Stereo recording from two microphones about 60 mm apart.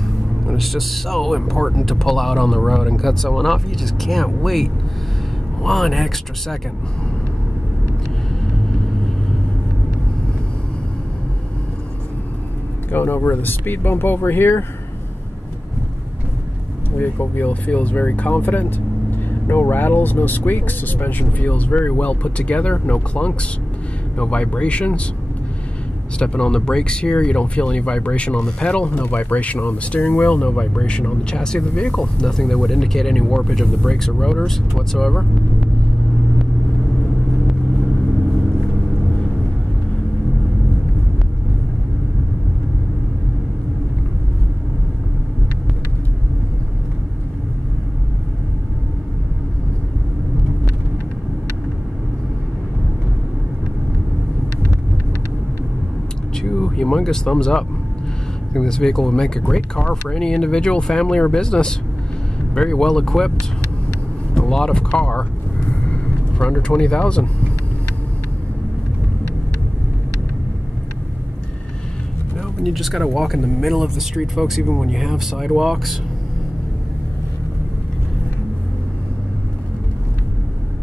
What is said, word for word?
When it's just so important to pull out on the road and cut someone off, you just can't wait one extra second. Going over the speed bump over here. Vehicle wheel feels very confident. No rattles, no squeaks. Suspension feels very well put together. No clunks, no vibrations. Stepping on the brakes here, you don't feel any vibration on the pedal, no vibration on the steering wheel, no vibration on the chassis of the vehicle. Nothing that would indicate any warpage of the brakes or rotors whatsoever. Humongous thumbs up. I think this vehicle would make a great car for any individual, family, or business. Very well equipped. A lot of car for under twenty thousand dollars. You know, when you just gotta walk in the middle of the street, folks, even when you have sidewalks.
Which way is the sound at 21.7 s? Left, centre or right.
Left.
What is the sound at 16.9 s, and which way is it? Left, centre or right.
Speech, left.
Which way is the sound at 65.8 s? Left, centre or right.
Centre.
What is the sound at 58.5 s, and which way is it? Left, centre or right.
Speech, centre.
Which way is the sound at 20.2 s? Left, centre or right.
Left.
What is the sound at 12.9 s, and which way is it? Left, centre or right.
Speech, left.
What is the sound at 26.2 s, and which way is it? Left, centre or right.
Speech, centre.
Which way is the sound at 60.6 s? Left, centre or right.
Centre.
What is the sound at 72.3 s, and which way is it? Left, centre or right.
Speech, centre.